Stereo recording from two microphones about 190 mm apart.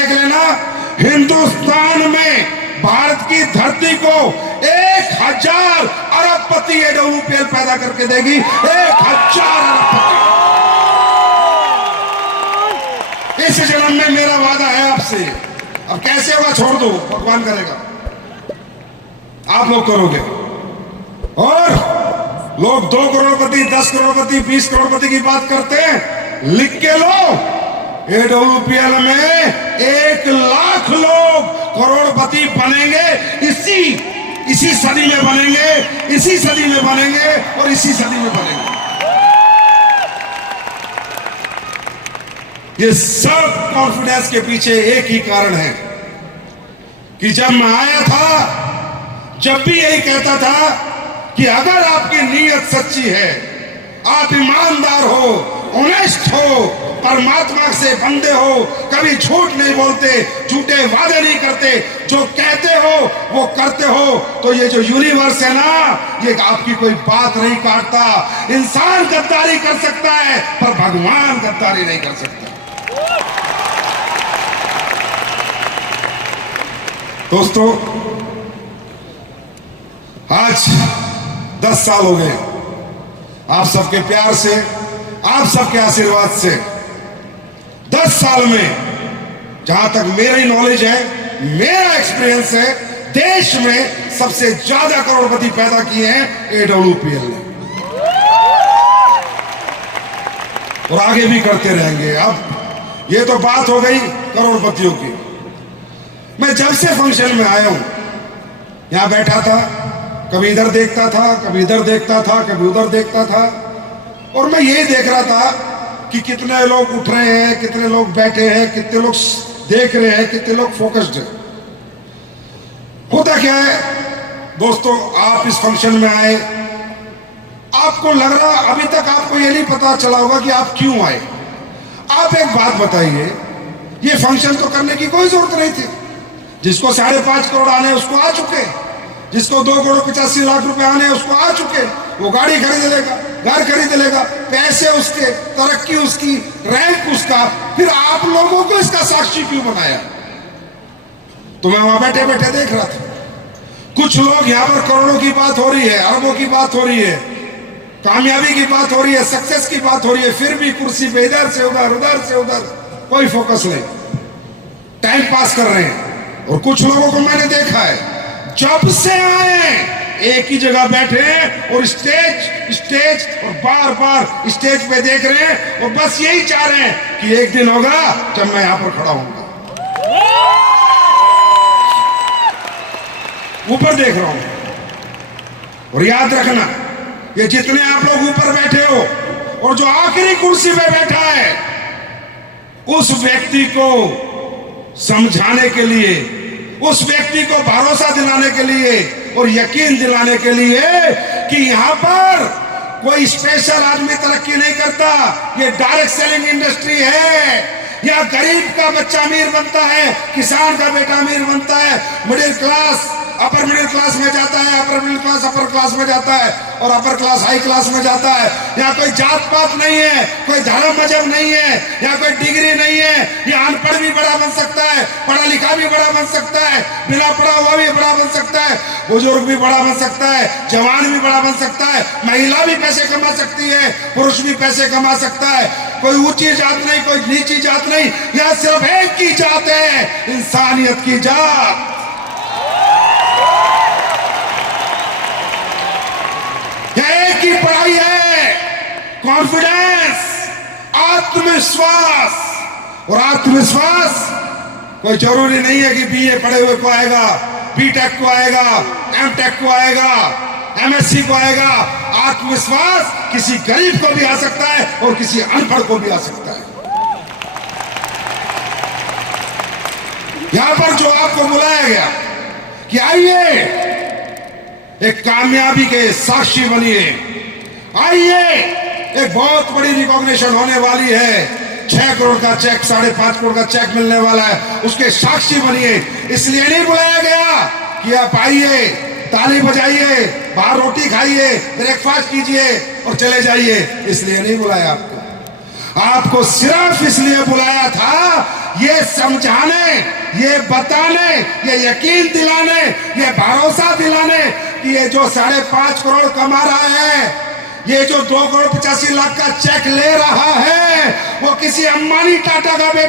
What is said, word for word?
देख लेना, हिंदुस्तान में भारत की धरती को एक हजार अरबपति एडब्ल्यूपीएल पैदा करके देगी। एक हजार अरबपति। इस जन्म में मेरा वादा है आपसे। अब कैसे होगा छोड़ दो, भगवान करेगा, आप लोग करोगे। और लोग दो करोड़पति, दस करोड़पति, बीस करोड़पति की बात करते हैं, लिख के लो, एडब्ल्यूपीएल में एक लाख लोग करोड़पति बनेंगे। इसी इसी सदी में बनेंगे, इसी सदी में बनेंगे और इसी सदी में बनेंगे। ये सब कॉन्फिडेंस के पीछे एक ही कारण है कि जब मैं आया था, जब भी यही कहता था कि अगर आपकी नीयत सच्ची है, आप ईमानदार हो, ऑनेस्ट हो, परमात्मा से बंदे हो, कभी झूठ नहीं बोलते, झूठे वादे नहीं करते, जो कहते हो वो करते हो, तो ये जो यूनिवर्स है ना, ये आपकी कोई बात नहीं काटता। इंसान गद्दारी कर सकता है पर भगवान गद्दारी नहीं कर सकता। दोस्तों, आज दस साल हो गए आप सबके प्यार से, आप सबके आशीर्वाद से। दस साल में जहां तक मेरी नॉलेज है, मेरा एक्सपीरियंस है, देश में सबसे ज्यादा करोड़पति पैदा किए हैं एडब्ल्यूपीएल ने, और आगे भी करते रहेंगे। अब ये तो बात हो गई करोड़पतियों की। मैं जब से फंक्शन में आया हूं, यहां बैठा था, कभी इधर देखता था, कभी इधर देखता था, कभी उधर देखता था, और मैं यही देख रहा था कि कितने लोग उठ रहे हैं, कितने लोग बैठे हैं, कितने लोग देख रहे हैं, कितने लोग फोकस्ड हैं। होता क्या है दोस्तों, आप इस फंक्शन में आए, आपको लग रहा, अभी तक आपको ये नहीं पता चला होगा कि आप क्यों आए। आप एक बात बताइए, ये फंक्शन तो करने की कोई जरूरत नहीं थी। जिसको साढ़े पांच करोड़ आने उसको आ चुके, जिसको दो करोड़ पचासी लाख रुपए आने उसको आ चुके, वो गाड़ी खरीद लेगा, घर खरीद लेगा, पैसे उसके, तरक्की उसकी, रैंक उसका। फिर आप लोगों को इसका साक्षी क्यों बनाया? तो मैं वहां बैठे बैठे देख रहा था, कुछ लोग यहां पर करोड़ों की बात हो रही है, अरबों की बात हो रही है, कामयाबी की बात हो रही है, सक्सेस की बात हो रही है, फिर भी कुर्सी पे इधर से उधर उधर से उधर कोई फोकस नहीं, टाइम पास कर रहे हैं। और कुछ लोगों को मैंने देखा है जब से आए एक ही जगह बैठे और स्टेज स्टेज और बार बार स्टेज पे देख रहे हैं और बस यही चाह रहे हैं कि एक दिन होगा जब मैं यहां पर खड़ा होऊंगा। ऊपर देख रहा हूं और याद रखना ये जितने आप लोग ऊपर बैठे हो और जो आखिरी कुर्सी पे बैठा है उस व्यक्ति को समझाने के लिए, उस व्यक्ति को भरोसा दिलाने के लिए और यकीन दिलाने के लिए कि यहां पर कोई स्पेशल आदमी तरक्की नहीं करता, ये डायरेक्ट सेलिंग इंडस्ट्री है। यहाँ गरीब का बच्चा अमीर बनता है, किसान का बेटा अमीर बनता है, middle class upper middle class में जाता है, upper middle class upper class में जाता है और अपर क्लास हाई क्लास में जाता है। यहाँ कोई जात पात नहीं है, कोई धर्म मजहब नहीं है, यहाँ कोई डिग्री नहीं है। यहाँ अनपढ़ भी बड़ा बन सकता है, पढ़ा लिखा भी बड़ा बन सकता है, बिना पढ़ा हुआ भी बड़ा बन सकता है, बुजुर्ग भी बड़ा बन सकता है, जवान भी बड़ा बन सकता है, महिला भी पैसे कमा सकती है, पुरुष भी पैसे कमा सकता है। कोई ऊंची जात नहीं, कोई नीची जात नहीं, यहाँ सिर्फ एक की जात है, इंसानियत की जात। एक ही पढ़ाई है, कॉन्फिडेंस, आत्मविश्वास। और आत्मविश्वास कोई जरूरी नहीं है कि बीए पढ़े हुए को आएगा, बीटेक को आएगा, एमटेक को आएगा, एमएससी को आएगा। आत्मविश्वास किसी गरीब को भी आ सकता है और किसी अनपढ़ को भी आ सकता है। यहां पर जो आपको बुलाया गया कि आइए एक कामयाबी के साक्षी बनिए, आइए एक बहुत बड़ी रिकॉग्निशन होने वाली है, छह करोड़ का चेक, साढ़े पांच करोड़ का चेक मिलने वाला है, उसके साक्षी बनिए। इसलिए नहीं बुलाया गया कि आप आइए, ताली बजाइए, बाहर रोटी खाइए, ब्रेकफास्ट कीजिए और चले जाइए, इसलिए नहीं बुलाया आपको। आपको सिर्फ इसलिए बुलाया था ये समझाने, ये बताने, ये यकीन दिलाने, ये भरोसा दिलाने कि ये जो साढ़े पांच करोड़ कमा रहा है, ये जो दो करोड़ पचासी लाख का चेक ले रहा है, वो किसी अंबानी टाटा का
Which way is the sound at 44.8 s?
40° right (ahead or behind).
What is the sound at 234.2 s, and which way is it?
A man's voice, 45° right (ahead or behind).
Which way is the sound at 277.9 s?
45° right (ahead or behind).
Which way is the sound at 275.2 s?
45° right (ahead or behind).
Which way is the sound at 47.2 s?
40° right (ahead or behind).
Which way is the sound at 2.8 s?
40° right (ahead or behind).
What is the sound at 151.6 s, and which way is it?
A man's voice, 45° right (ahead or behind).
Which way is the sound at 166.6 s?
45° right (ahead or behind).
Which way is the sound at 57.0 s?
45° right (ahead or behind).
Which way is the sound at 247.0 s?
40° right (ahead or behind).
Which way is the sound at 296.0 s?
40° right (ahead or behind).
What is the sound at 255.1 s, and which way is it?
A man's voice, 45° right (ahead or behind).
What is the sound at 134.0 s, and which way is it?
A man's voice, 40° right (ahead or behind).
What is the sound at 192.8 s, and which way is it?
A man's voice, 40° right (ahead or behind).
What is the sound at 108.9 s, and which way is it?
A man's voice, 45° right (ahead or behind).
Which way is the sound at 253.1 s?
45° right (ahead or behind).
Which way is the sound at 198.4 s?
45° right (ahead or behind).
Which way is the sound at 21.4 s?
40° right (ahead or behind).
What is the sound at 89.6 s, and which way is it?
A man's voice, 40° right (ahead or behind).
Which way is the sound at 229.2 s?
45° right (ahead or behind).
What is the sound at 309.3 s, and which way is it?
A man's voice, 45° right (ahead or behind).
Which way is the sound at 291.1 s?
45° right (ahead or behind).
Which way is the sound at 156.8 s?
45° right (ahead or behind).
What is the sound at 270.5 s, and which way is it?
A man's voice, 45° right (ahead or behind).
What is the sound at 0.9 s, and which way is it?
Music, 40° right (ahead or behind).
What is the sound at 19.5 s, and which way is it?
A man's voice, 40° right (ahead or behind).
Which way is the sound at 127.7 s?
40° right (ahead or behind).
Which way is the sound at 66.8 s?
40° right (ahead or behind).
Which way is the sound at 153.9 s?
40° right (ahead or behind).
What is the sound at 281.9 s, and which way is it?
A man's voice, 45° right (ahead or behind).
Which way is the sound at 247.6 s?
40° right (ahead or behind).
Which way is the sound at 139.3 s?
40° right (ahead or behind).